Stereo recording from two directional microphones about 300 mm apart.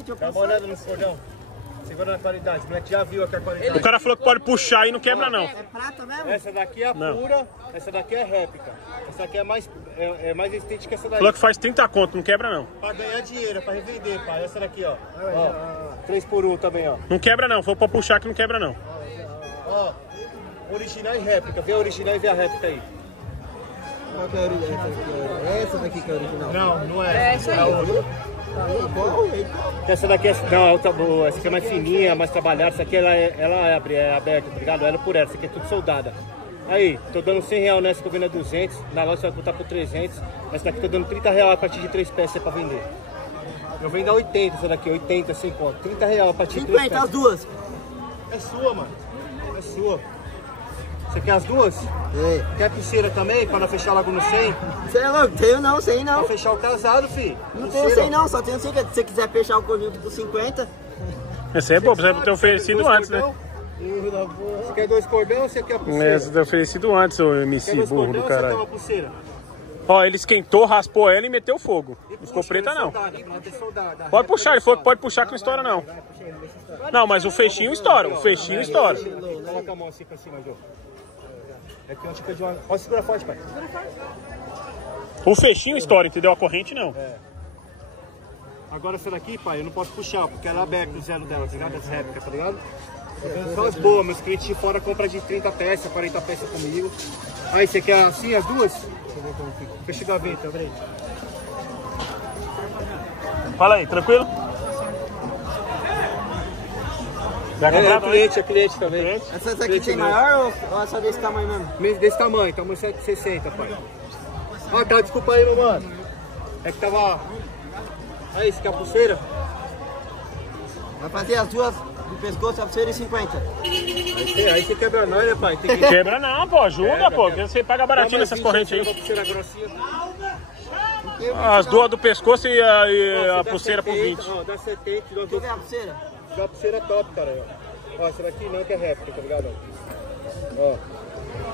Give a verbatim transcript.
Dá uma olhada no cordão. Segura na qualidade. O moleque já viu aqui a qualidade. O cara falou que pode puxar e não quebra, não. É prata mesmo? Essa daqui é a não. pura, essa daqui é réplica. Essa aqui é mais, é, é mais estética que essa daqui. Falou que faz trinta conto, não quebra, não. Pra ganhar dinheiro, pra revender, pai. Essa daqui, ó. ó três por um também, ó. Não quebra, não. For pra puxar que não quebra, não. Ó, original e réplica. Vê a original e vê a réplica aí. Qual que é a original? Essa daqui que é a original? Não, não é. É essa aí. Essa daqui é, não, essa aqui é mais fininha, mais trabalhada. Essa aqui ela é, ela é, é aberta, obrigado? Ela por ela, essa aqui é tudo soldada. Aí, tô dando cem reais nessa que eu vendo a duzentos. Na loja você vai botar por trezentos. Essa daqui tô dando trinta reais a partir de três peças pra vender. Eu vendo a oitenta essa daqui, oitenta, cem conto. trinta reais a partir de três peças. cinquenta as duas. É sua, mano. É sua. Você quer as duas? É. Quer piscina também, pra não fechar logo no cem? Você é louco? Tenho não, sem não. Pra fechar o casado, filho. Não tenho cem não, só tenho cinquenta. Se você quiser fechar o conjunto por cinquenta. Esse é bom, você deve ter oferecido antes, cordão? Né? Você quer dois cordão ou você quer a pulseira? É, você tem oferecido antes, ô M C burro do caralho. Você quer uma pulseira? Ó, ele esquentou, raspou ela e meteu fogo. E não ficou preta, não. Soldada, soldada. Pode puxar, ele falou que pode puxar que não estoura, não. Não, mas o fechinho estoura, o fechinho estoura. Coloca a mão assim pra cima, Jô. É que uma tipo de uma... Pode segurar forte, pai. O fechinho estoura, entendeu? A corrente não. É. Agora essa daqui, pai, eu não posso puxar, porque ela é aberta o zero dela, tá ligado? As réplicas, tá ligado? São as boas, meus clientes de fora compram de trinta peças, quarenta peças comigo. Aí, você quer assim, as duas? Deixa eu ver como fica. Fecha a gaveta, abre aí. Fala aí, tranquilo? Vai comprar é, a cliente, a cliente também. Cliente? Essa daqui cliente tem mesmo. Maior ou essa desse tamanho mesmo? Desse tamanho, tamanho sete sessenta, pai. Ó, tá, desculpa aí, meu mano. É que tava... Aí, esse aqui é a pulseira. Vai fazer as duas do pescoço, a pulseira e cinquenta. Aí você quebra nós, né, pai? Tem que... Quebra não, pô, ajuda, quebra, pô. Quebra. Você paga baratinho nessas correntes aí. Pulseira grossinha. As duas do pescoço e a, e ó, a pulseira setenta, por vinte. Ó, dá setenta. Deixa eu ver a pulseira. Dá a pulseira top, cara. Ó, essa daqui não que é réplica, tá ligado? Ó.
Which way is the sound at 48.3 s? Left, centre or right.
Left.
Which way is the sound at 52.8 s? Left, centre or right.
Left.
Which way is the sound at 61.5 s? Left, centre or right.
Centre.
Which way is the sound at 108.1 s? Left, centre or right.
Left.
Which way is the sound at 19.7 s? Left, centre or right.
Left.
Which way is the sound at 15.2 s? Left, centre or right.
Left.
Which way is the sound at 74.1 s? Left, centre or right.
Centre.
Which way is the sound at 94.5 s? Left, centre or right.
Left.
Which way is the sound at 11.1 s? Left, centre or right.
Left.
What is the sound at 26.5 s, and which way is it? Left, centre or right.
Speech, left.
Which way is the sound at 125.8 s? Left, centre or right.
Centre.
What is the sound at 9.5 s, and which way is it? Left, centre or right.
Speech, left.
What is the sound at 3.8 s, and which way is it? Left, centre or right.
A man's voice, left.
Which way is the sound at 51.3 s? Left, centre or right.
Left.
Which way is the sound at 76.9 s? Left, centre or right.
Centre.